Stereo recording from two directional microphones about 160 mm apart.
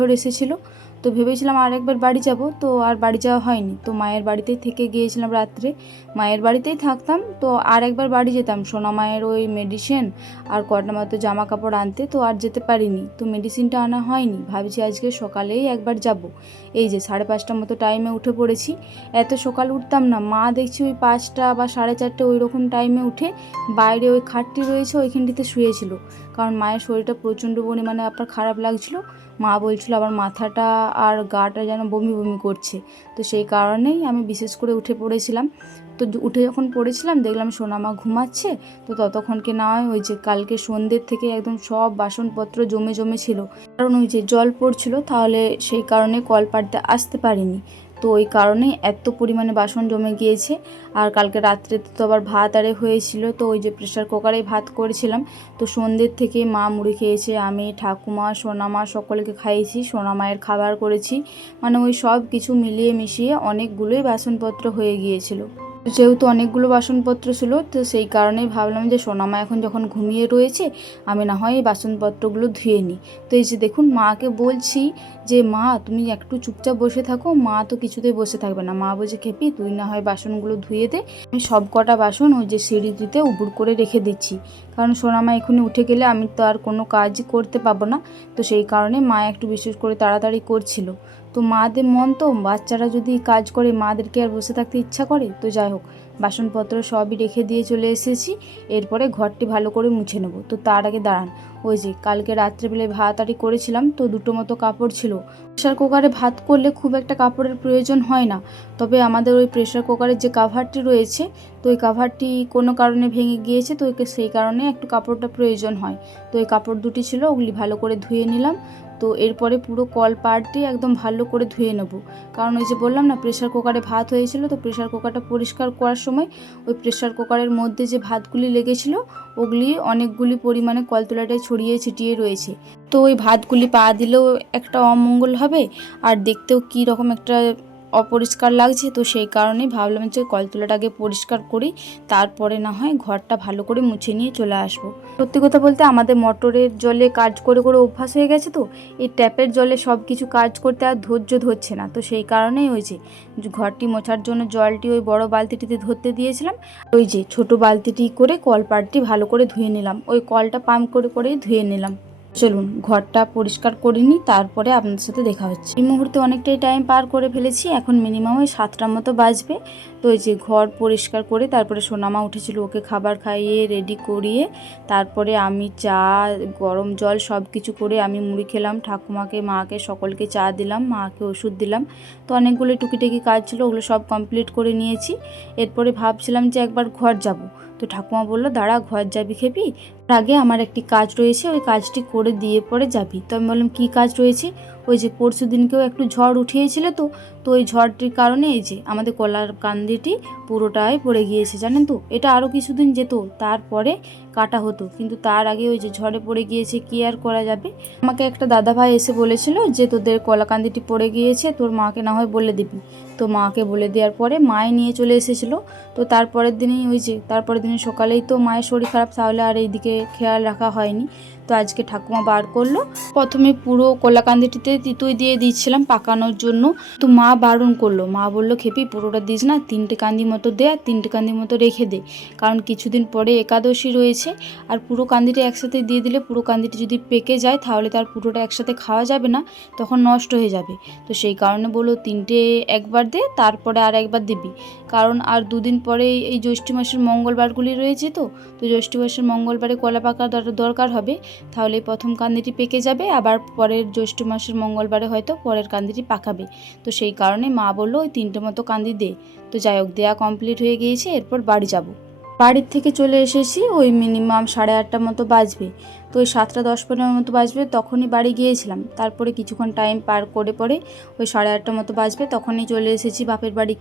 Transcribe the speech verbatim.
এসেছিলো, তো ভেবেছিলাম আর একবার বাড়ি যাব, তো আর বাড়ি যাওয়া হয়নি। তো মায়ের বাড়িতেই থেকে গিয়েছিলাম রাত্রে, মায়ের বাড়িতেই থাকতাম। তো আর একবার বাড়ি যেতাম সোনা মায়ের ওই মেডিসিন আর কটা মতো জামা কাপড় আনতে, তো আর যেতে পারিনি। তো মেডিসিনটা আনা হয়নি, ভাবছি আজকে সকালেই একবার যাব। এই যে সাড়ে পাঁচটার মতো টাইমে উঠে পড়েছি। এত সকাল উঠতাম না, মা দেখছি ওই পাঁচটা বা সাড়ে চারটে ওই রকম টাইমে উঠে বাইরে ওই খাটটি রয়েছে ওইখানটিতে শুয়েছিল, কারণ মায়ের শরীরটা প্রচণ্ড পরিমাণে আপনার খারাপ লাগছিল। মা বলছিল আবার মাথাটা আর গাটা যেন বমি বমি করছে, তো সেই কারণেই আমি বিশেষ করে উঠে পড়েছিলাম। তো উঠে যখন পড়েছিলাম দেখলাম সোনামা ঘুমাচ্ছে, তো ততক্ষণকে না হয় ওই যে কালকে সন্ধ্যের থেকে একদম সব বাসনপত্র জমে জমে ছিল, কারণ ওই যে জল পড়ছিল, তাহলে সেই কারণে কল পাড়তে আসতে পারিনি। তো ওই কারণে এত পরিমাণে বাসন জমে গিয়েছে। আর কালকে রাত্রে তো আবার ভাত আরে হয়েছিল, তো ওই যে প্রেশার কুকারে ভাত করেছিলাম। তো সন্ধ্যের থেকে মা মুড়ি খেয়েছে, আমি ঠাকুমা সোনামা সকলকে খাইয়েছি, সোনামায়ের খাবার করেছি, মানে ওই সব কিছু মিলিয়ে মিশিয়ে অনেকগুলোই বাসনপত্র হয়ে গিয়েছিল। যেহেতু অনেকগুলো বাসনপত্র ছিল, তো সেই কারণেই ভাবলাম যে সোনামা এখন যখন ঘুমিয়ে রয়েছে আমি না হয় এই বাসনপত্রগুলো ধুয়ে নিই। তো এই যে দেখুন মাকে বলছি যে মা তুমি একটু চুপচাপ বসে থাকো, মা তো কিছুতেই বসে থাকবে না। মা বলছে খেপি তুই না হয় বাসনগুলো ধুয়ে দে, আমি সব কটা বাসন ওই যে সিঁড়িতে উবুড় করে রেখে দিচ্ছি, কারণ সোনামা এখনই উঠে গেলে আমি তো আর কোনো কাজ করতে পাবো না। তো সেই কারণে মা একটু বিশেষ করে তাড়াতাড়ি করছিল। তো মাদের মন তো, বাচ্চারা যদি কাজ করে মাদেরকে আর বসে থাকতে ইচ্ছা করে। তো যাই হোক বাসনপত্র সবই রেখে দিয়ে চলে এসেছি, এরপরে ঘরটি ভালো করে মুছে নেব। তো তার আগে দাঁড়ান, ওই যে কালকে রাত্রেবেলায় ভাত আড়ি করেছিলাম, তো দুটো মতো কাপড় ছিল। প্রেশার কুকারে ভাত করলে খুব একটা কাপড়ের প্রয়োজন হয় না, তবে আমাদের ওই প্রেশার কুকারের যে কাভারটি রয়েছে, তো ওই কাভারটি কোনো কারণে ভেঙে গিয়েছে, তো সেই কারণে একটু কাপড়টা প্রয়োজন হয়। তো ওই কাপড় দুটি ছিল, ওগুলি ভালো করে ধুয়ে নিলাম। তো এরপরে পুরো কল পাড়টি একদম ভালো করে ধুয়ে নেব, কারণ ওই যে বললাম না প্রেশার কুকারে ভাত হয়েছিল, তো প্রেশার কুকারটা পরিষ্কার করার সময় ওই প্রেশার কুকারের মধ্যে যে ভাতগুলি লেগেছিল ওগুলি অনেকগুলি পরিমাণে কলতলাটায় ছড়িয়ে ছিটিয়ে রয়েছে। তো ওই ভাতগুলি পা দিলেও একটা অমঙ্গল হবে, আর দেখতেও কী রকম একটা অপরিষ্কার লাগছে। তো সেই কারণেই ভাবলাম যে কলতলাটাকে পরিষ্কার করি, তারপরে না হয় ঘরটা ভালো করে মুছে নিয়ে চলে আসবো। সত্যি কথা বলতে আমাদের মোটরের জলে কাজ করে করে অভ্যাস হয়ে গেছে, তো এই ট্যাপের জলে সব কিছু কাজ করতে আর ধৈর্য ধরছে না। তো সেই কারণেই হয়েছে ঘরটি মোছার জন্য জলটি ওই বড় বালতিটিতে ধরতে দিয়েছিলাম, ওই যে ছোট বালতিটি করে কলপাড়টি ভালো করে ধুয়ে নিলাম, ওই কলটা পাম্প করে করেই ধুয়ে নিলাম। চলুন ঘরটা পরিষ্কার করে নিই, তারপরে আপনাদের সাথে দেখা হচ্ছে। এই মুহূর্তে অনেকটাই টাইম পার করে ফেলেছি, এখন মিনিমাম ওই সাতটার মতো বাজবে। তো ওই যে ঘর পরিষ্কার করে তারপরে সোনামা উঠেছিল, ওকে খাবার খাইয়ে রেডি করিয়ে তারপরে আমি চা গরম জল সব কিছু করে আমি মুড়ি খেলাম, ঠাকুমাকে মাকে সকলকে চা দিলাম, মাকে ওষুধ দিলাম। তো অনেকগুলো টুকিটাকি কাজ ছিল, ওগুলো সব কমপ্লিট করে নিয়েছি। এরপরে ভাবছিলাম যে একবার ঘর যাব, তো ঠাকুমা বললো দাঁড়া ঘর যাবি খেপি, তার আগে আমার একটি কাজ রয়েছে, ওই কাজটি করে দিয়ে পরে যাবি। তো আমি বললাম কী কাজ রয়েছে? ওই যে পরশু দিনকেও একটু ঝড় উঠিয়েছিল, তো তো ওই ঝড়টির কারণে এই যে আমাদের কলার কান্দিটি পুরোটাই পড়ে গিয়েছে, জানেন তো। এটা আরও কিছুদিন যেত তারপরে কাটা হতো, কিন্তু তার আগে ওই যে ঝড়ে পড়ে গিয়েছে, কি আর করা যাবে। আমাকে একটা দাদা ভাই এসে বলেছিল যে তোদের কলাকান্দিটি পড়ে গিয়েছে, তোর মাকে না হয় বলে দিবি। তো মাকে বলে দেওয়ার পরে মায়ে নিয়ে চলে এসেছিলো। তো তারপরের দিনেই ওই যে তারপরের দিনে সকালেই তো মায়ের শরীর খারাপ, তাহলে আর এইদিকে খেয়াল রাখা হয়নি। তো আজকে ঠাকুমা বার করলো, প্রথমে পুরো কলাকান্দিটিতে তিতুই দিয়ে দিচ্ছিলাম পাকানোর জন্য, তো মা বারণ করলো, মা বললো খেপি পুরোটা দিস না, তিনটে কান্দি মতো দে আর তিনটে কান্দি মতো রেখে দে, কারণ কিছুদিন পরে একাদশী রয়েছে, আর পুরো কান্দিটা একসাথে দিয়ে দিলে পুরো কান্দিটি যদি পেকে যায় তাহলে তার পুরোটা একসাথে খাওয়া যাবে না, তখন নষ্ট হয়ে যাবে। তো সেই কারণে বললো তিনটে একবার দে, তারপরে আর একবার দিবি, কারণ আর দুদিন পরে এই জ্যৈষ্ঠী মাসের মঙ্গলবারগুলি রয়েছে, তো তো জ্যৈষ্ঠী মাসের মঙ্গলবারে কলা পাকা দরকার হবে, তাহলে প্রথম কান্দিটি পেকে যাবে, আবার পরের জ্যৈষ্ঠ মাসের মঙ্গলবারে হয়তো পরের কান্দিটি পাকাবে। তো সেই কারণে মা বললো ওই তিনটে মতো কান্দি দে। তো যাই হোক দেয়া কমপ্লিট হয়ে গিয়েছে, এরপর বাড়ি যাব। বাড়ির থেকে চলে এসেছি ওই মিনিমাম সাড়ে আটটার মতো বাজবে, তো ওই সাতটা দশ পনেরোর মতো বাজবে তখনই বাড়ি গিয়েছিলাম। তারপরে কিছুক্ষণ টাইম পার করে পরে ওই সাড়ে আটটার মতো বাজবে তখনই চলে এসেছি বাপের বাড়ি।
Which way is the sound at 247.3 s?
25° right (ahead or behind).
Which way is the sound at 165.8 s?
20° right (ahead or behind).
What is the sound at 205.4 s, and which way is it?
A woman's voice, 15° right (ahead or behind).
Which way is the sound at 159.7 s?
25° right (ahead or behind).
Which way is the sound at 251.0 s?
20° right (ahead or behind).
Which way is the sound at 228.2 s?
20° right (ahead or behind).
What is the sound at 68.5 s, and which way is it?
A woman's voice, 25° right (ahead or behind).